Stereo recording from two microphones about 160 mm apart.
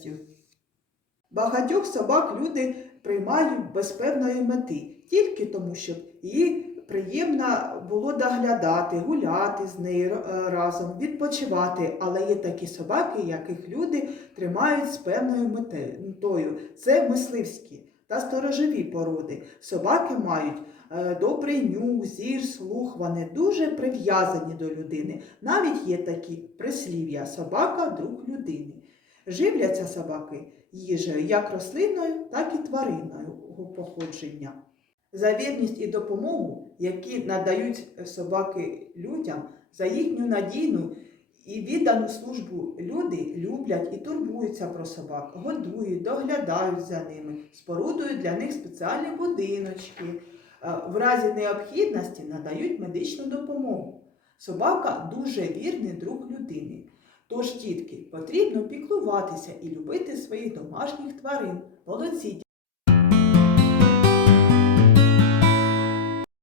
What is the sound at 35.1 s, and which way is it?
Speech, 60° right (ahead or behind).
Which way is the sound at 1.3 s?
55° right (ahead or behind).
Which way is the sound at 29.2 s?
60° right (ahead or behind).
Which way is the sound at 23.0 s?
60° right (ahead or behind).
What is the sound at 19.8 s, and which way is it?
Speech, 60° right (ahead or behind).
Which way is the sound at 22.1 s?
60° right (ahead or behind).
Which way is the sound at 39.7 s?
60° right (ahead or behind).